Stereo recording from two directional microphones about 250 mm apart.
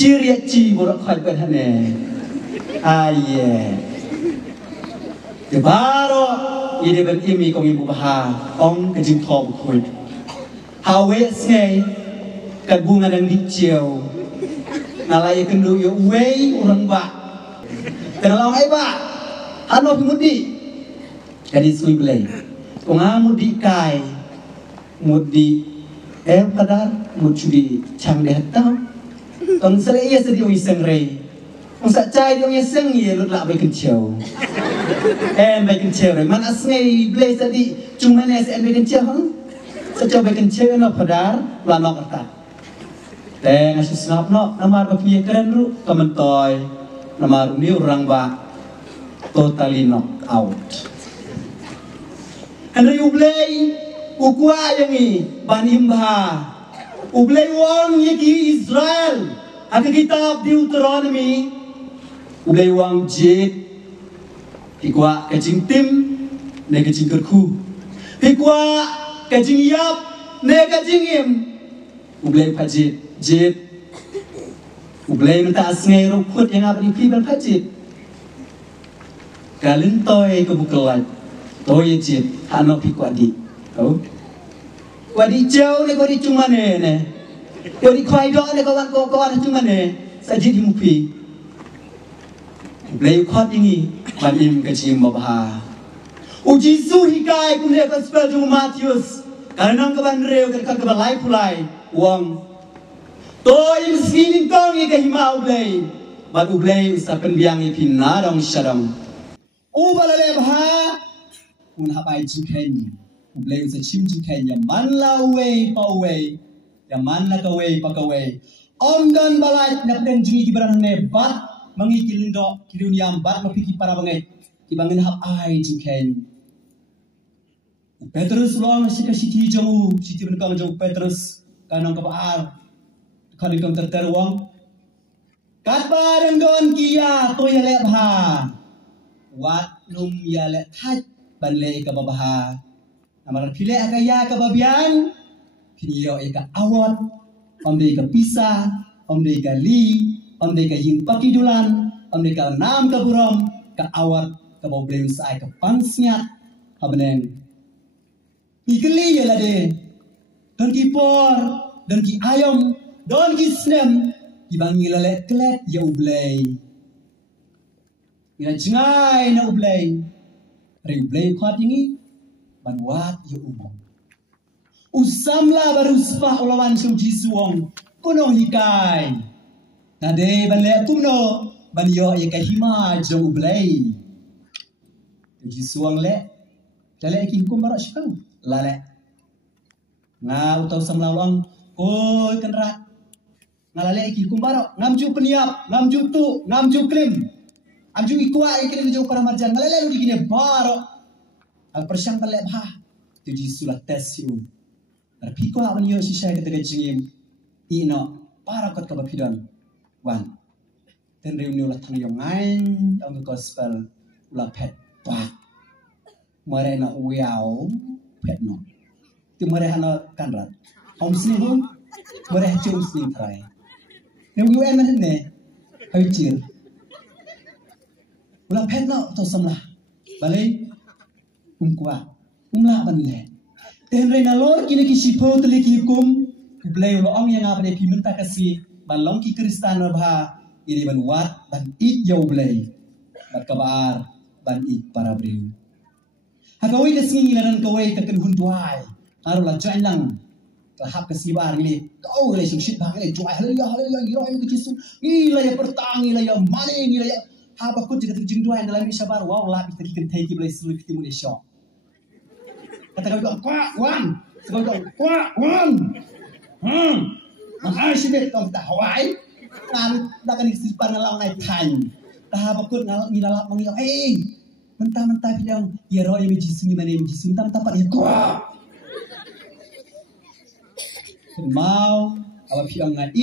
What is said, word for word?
chia ria chi bộ khởi bên hắn này ai thì ba đó như bên em mi công nghiệp bùa hà ông cái chim thò bùa hào vẽ ngay cái bunga đang đi chiều nalai cái nuôi yêu vẽ orang bạc cái nào hay bạc hắn nói một đi cái đi suy bể ông ang một đi cài một đi em kadar một chút đi chẳng để tao ông sẽ lấy sự điều gì sang rây ông sẽ trai điều gì sang gì lột lại với kinh chiều em với kinh chiều rồi mà as ngay bể sẽ đi chúng mình sẽ em với kinh chiều không sẽ cho với kinh chiều nó kadar là nó cảแต่อาชีพสนับเนาะน้ำมันแบบนี้ก็ได้รู้ก็มันต่อยน้ำมันรุ่นนี้รังบะ totally knock out อันนี้อุบเลยอุกว่าอย่างนี้บันอิมบาอุบเลยวงยี่กี่อิสราเอลอันที่คิดตับดิวตรอนมีอุบเลยวงเจ็ดพี่กว่ากระจิงติมในกระจิงกระคู่พี่กว่ากระจิงยับในกระจิงอิมอุบเลพัดเจ็ดเจ็ดอุบเลมันตาสเงยรูปขุดยังอาบดีพี่เป็นพัดเจ็ดการลิ้นต่อยกับบุกลัดต่อยเจ็ดฮานอพี่กว่าดีเอากว่าดีเจ้าเนี่ยกว่าดีจุมันเนี่ยกว่าดีควายดอกเนี่ยก็วันก็ก็วันจุมันเนี่ยสัจจิมุพีอุบเลขอดยังงี้บันอิมกับจิมบาอุจิสุฮิกายคุณเรียกสเปลจูมาธิอุสการนั่งกับบันเร็วกันกับบันไล่ผู้ไล่วงตัวอิมสกินต้องยังกับหิมาอุบเลบัดอุบเลอุสาเป็นเบียงยี่พินนาดองชาดองอุบลเลบฮาคุณหาไปจุดแค่นี้อุบเลอุสชิมจุดแค่ยามันลาเวย์ปาเวย์ยามันละกเวย์ปากเวย์อมกันบาลายนับเป็นจุยกิบรันเนบัดมังอีกิลินดอกกิลุนยามบัดมาพิกิปาราบังเอที่บังเงินหาไปจุดแค่เปโตรสลองสิกสิที่จมูกสิที่เป็นกองจมูกเปโตรสการนองกับอาร์ขันกองterter wong kat bareng don kia to ya le bha wat num ya le thaj ban le ka ba bha amar phile ka ya ka ba bian phio e ka awat om de ka pisa om de ka li om de ka yin pakidulan om de ka nam ka burom ka awat ka ba blem sai ka pansnyat habnen ikli ya la de don ki por don ki ayom don kisnem ibang ngilale klet ya ublay ngila jngay na ublay re ublay khot ini banwat ya umong usamla baru spa ulawan sum jisuong kuno hikai nade banle tumno ban yo ya kahima jo ublay jisuong le lale kin kumara shkau lale nga utaw samla ulang oi kenrat ngalale iki kumbaro ngamju peniap ngamju tu ngamju klim amju ikwa ikrim jo para marjan ngalale lu dikine baro al persyang bale bha tuji sulah tesiu tapi ko awan yo si saya kata jingim ino para kot ka bapidon wan ten reunion la thang yo ngai ang gospel la pet pa mare na wiao pet no tu mare hana kanrat om sini hum mare chum sini trai nếu như em thế này hơi chìm là pet nọ tôi xong là bà lấy um qua um la ban lệ tên này là lor kini kisi po tele ki kum play lo ong yang apa deh piminta kasih ban long ki kristan bah ini ban wat ban ik jauh play ban kabar ban ik para beliau hakawai kesini laran kawai tekan hunduai haru la join lang tahap kesibar ini kau relationship bang ini jual haleluya haleluya gila yang kecisu gila yang pertang gila yang mana gila yang apa kau jika terjun dua dalam Indonesia baru wow lah kita kita teki boleh seluruh kita mulai shock kata kau kau kuat wan kau kau kuat wan hmm makanya sih bet kau tak Hawaii kan dah kan isipan ngalau naik tan tahap kau ngalau ngalau mengilau eh mentah-mentah bilang ya roh yang jisu ni mana yang jisu mentah-mentah pak ya kuat mau apa piang ngai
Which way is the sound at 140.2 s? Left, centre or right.
Right.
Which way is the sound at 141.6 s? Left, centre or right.
Right.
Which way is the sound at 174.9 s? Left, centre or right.
Right.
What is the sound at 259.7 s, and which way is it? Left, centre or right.
A woman's voice, right.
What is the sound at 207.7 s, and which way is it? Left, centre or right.
A man's voice, right.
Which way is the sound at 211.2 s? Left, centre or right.
Right.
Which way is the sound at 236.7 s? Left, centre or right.
Right.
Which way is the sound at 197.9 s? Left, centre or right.
Right.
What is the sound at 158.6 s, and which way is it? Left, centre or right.
A man's voice, right.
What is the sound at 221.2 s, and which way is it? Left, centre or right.
A woman's voice, centre.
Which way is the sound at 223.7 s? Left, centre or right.
Centre.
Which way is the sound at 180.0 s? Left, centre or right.
Right.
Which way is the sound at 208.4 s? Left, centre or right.
Right.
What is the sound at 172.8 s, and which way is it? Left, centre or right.
Speech, right.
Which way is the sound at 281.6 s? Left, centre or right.
Right.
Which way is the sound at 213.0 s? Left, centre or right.
Right.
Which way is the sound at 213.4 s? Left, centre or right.
Right.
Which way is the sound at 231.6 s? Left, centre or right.
Right.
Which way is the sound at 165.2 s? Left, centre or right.
Right.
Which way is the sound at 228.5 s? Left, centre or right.
Right.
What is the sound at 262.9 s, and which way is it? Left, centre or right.
Speech, right.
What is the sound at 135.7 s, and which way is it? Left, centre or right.
A man's voice, right.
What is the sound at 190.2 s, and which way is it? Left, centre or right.
Mantra, right.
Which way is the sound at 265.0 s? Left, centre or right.
Right.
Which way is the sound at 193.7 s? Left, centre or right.
Right.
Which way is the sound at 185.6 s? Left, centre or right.
Right.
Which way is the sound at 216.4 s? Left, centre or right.
Right.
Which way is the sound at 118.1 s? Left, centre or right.
Right.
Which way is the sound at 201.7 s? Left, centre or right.
Right.